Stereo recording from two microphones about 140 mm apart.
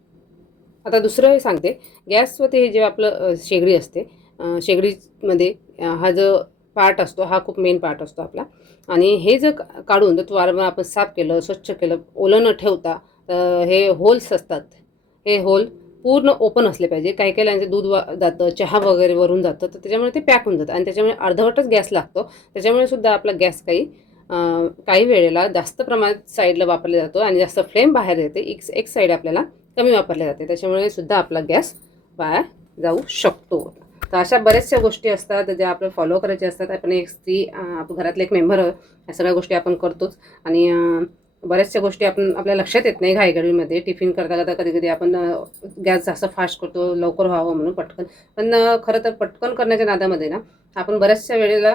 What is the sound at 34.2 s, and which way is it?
Speech, 20° right (ahead or behind).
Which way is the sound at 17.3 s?
45° left (ahead or behind).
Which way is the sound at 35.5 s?
10° right (ahead or behind).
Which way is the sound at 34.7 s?
30° right (ahead or behind).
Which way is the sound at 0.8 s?
35° left (ahead or behind).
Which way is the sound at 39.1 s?
Centre (ahead or behind).